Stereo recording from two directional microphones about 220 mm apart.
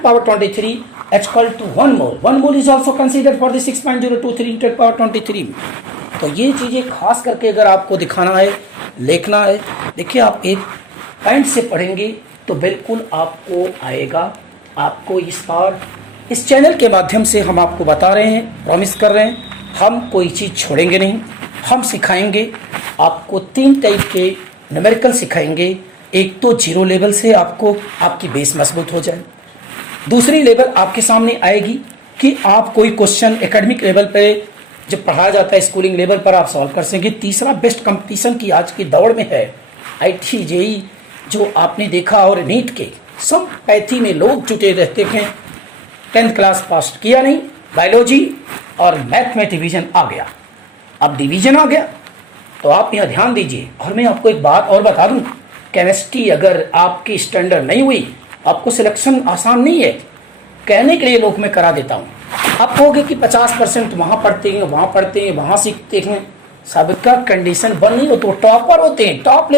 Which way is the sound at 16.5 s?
45° left (ahead or behind).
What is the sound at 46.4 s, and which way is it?
Speech, 40° left (ahead or behind).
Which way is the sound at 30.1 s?
40° left (ahead or behind).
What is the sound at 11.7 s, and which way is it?
A woman's voice, 40° left (ahead or behind).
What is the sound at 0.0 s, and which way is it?
A woman's voice, 40° left (ahead or behind).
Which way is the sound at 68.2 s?
35° left (ahead or behind).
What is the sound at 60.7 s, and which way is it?
Speech, 40° left (ahead or behind).